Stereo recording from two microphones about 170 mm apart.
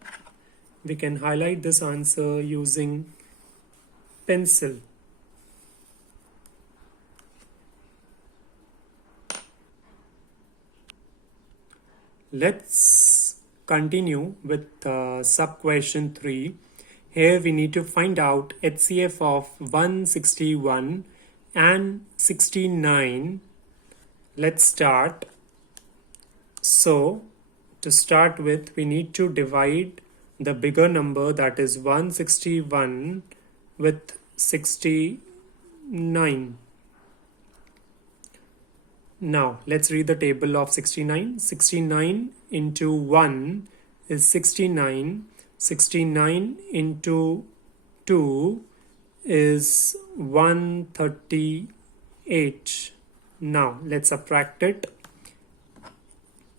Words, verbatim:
We can highlight this answer using pencil. Let's continue with uh, sub question three. Here we need to find out H C F of one sixty-one and sixty-nine. Let's start. So to start with, we need to divide the bigger number, that is one sixty-one, with sixty-nine. Now let's read the table of sixty-nine. sixty-nine into one is sixty-nine. sixty-nine into two is one thirty-eight. Now let's subtract it.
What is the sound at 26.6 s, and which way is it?
Speech, 60° right (ahead or behind).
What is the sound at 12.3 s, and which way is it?
Speech, 50° right (ahead or behind).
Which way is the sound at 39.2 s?
65° right (ahead or behind).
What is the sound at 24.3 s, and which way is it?
Speech, 60° right (ahead or behind).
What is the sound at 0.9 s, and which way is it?
Speech, 60° right (ahead or behind).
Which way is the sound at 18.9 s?
50° right (ahead or behind).